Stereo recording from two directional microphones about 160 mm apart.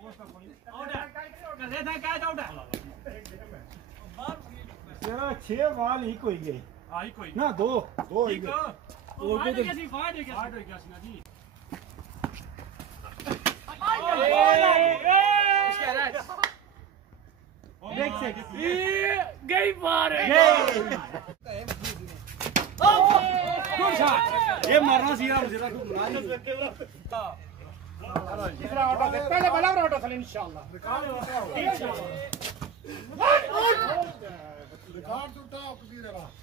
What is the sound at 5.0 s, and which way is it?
Speech, 25° right (ahead or behind).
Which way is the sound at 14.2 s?
40° right (ahead or behind).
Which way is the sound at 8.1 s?
55° right (ahead or behind).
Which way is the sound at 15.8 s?
20° right (ahead or behind).